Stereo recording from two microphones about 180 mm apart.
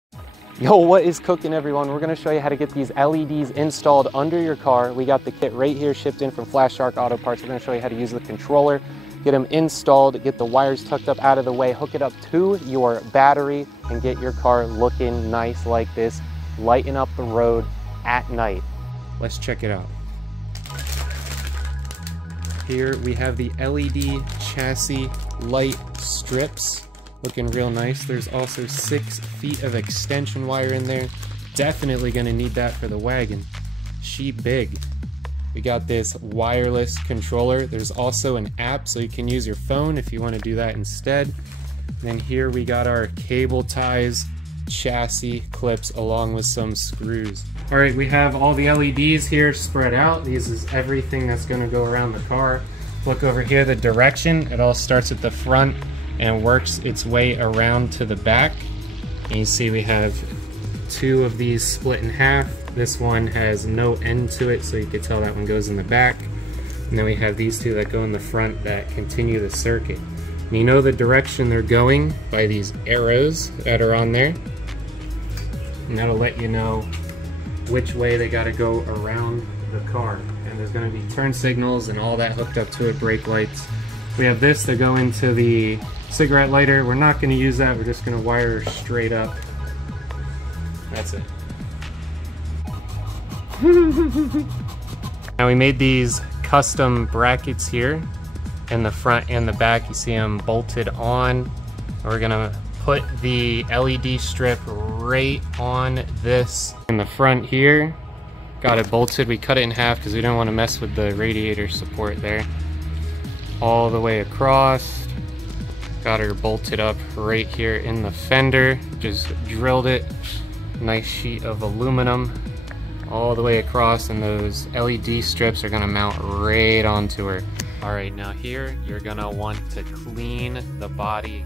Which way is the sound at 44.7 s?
35° right (ahead or behind).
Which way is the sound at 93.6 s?
10° right (ahead or behind).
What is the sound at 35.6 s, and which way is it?
Speech, 35° right (ahead or behind).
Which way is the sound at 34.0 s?
55° right (ahead or behind).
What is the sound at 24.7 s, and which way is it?
Speech, 35° right (ahead or behind).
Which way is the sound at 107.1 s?
15° right (ahead or behind).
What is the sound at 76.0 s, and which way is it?
Speech, 60° right (ahead or behind).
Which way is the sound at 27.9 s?
65° right (ahead or behind).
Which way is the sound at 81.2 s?
65° right (ahead or behind).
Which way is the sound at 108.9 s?
5° right (ahead or behind).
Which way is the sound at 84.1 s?
50° right (ahead or behind).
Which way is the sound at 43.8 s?
50° right (ahead or behind).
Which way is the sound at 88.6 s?
65° right (ahead or behind).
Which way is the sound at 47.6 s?
70° right (ahead or behind).